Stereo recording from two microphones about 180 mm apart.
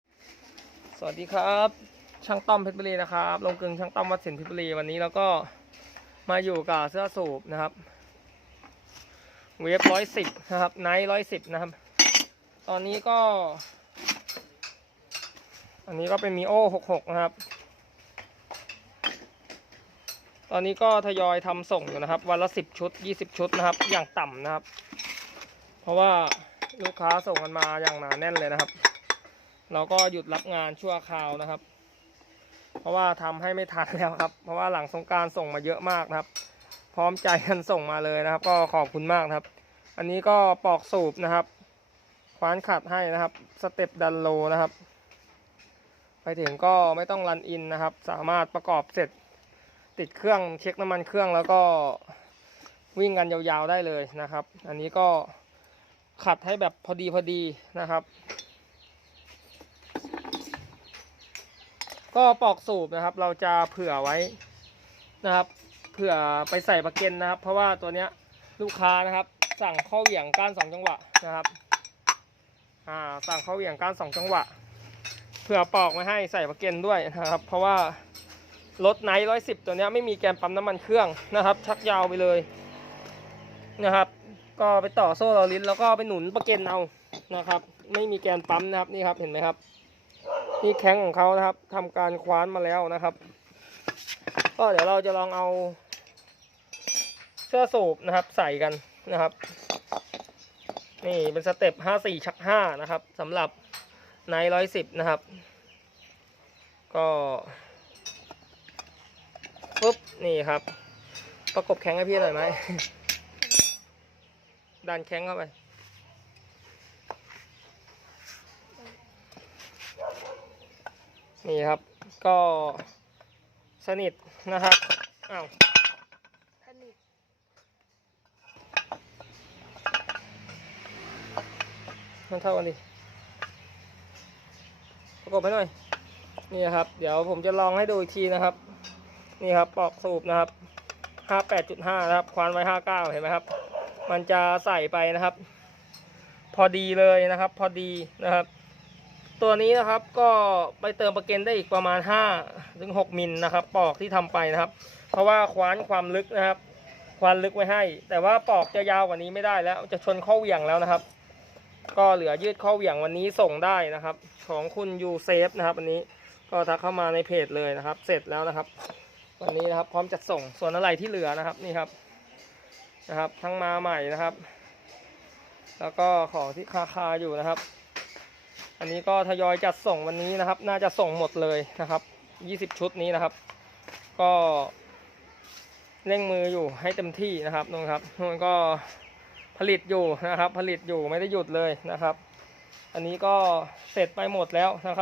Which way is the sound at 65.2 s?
20° right (ahead or behind).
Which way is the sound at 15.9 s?
10° right (ahead or behind).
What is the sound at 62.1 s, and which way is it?
Speech, 20° right (ahead or behind).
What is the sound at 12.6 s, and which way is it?
Speech, 30° right (ahead or behind).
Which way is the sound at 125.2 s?
Centre (ahead or behind).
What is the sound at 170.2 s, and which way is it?
Speech, 5° right (ahead or behind).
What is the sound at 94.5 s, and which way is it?
Speech, 15° right (ahead or behind).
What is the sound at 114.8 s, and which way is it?
Speech, 5° right (ahead or behind).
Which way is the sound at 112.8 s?
50° right (ahead or behind).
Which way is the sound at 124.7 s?
10° left (ahead or behind).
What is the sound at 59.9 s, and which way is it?
Mechanisms, 10° left (ahead or behind).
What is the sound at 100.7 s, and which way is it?
Speech, 5° right (ahead or behind).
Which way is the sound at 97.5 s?
5° right (ahead or behind).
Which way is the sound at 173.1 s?
10° right (ahead or behind).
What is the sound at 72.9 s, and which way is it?
Speech, 15° right (ahead or behind).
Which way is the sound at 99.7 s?
5° left (ahead or behind).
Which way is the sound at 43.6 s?
20° right (ahead or behind).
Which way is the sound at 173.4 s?
10° right (ahead or behind).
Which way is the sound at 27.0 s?
20° right (ahead or behind).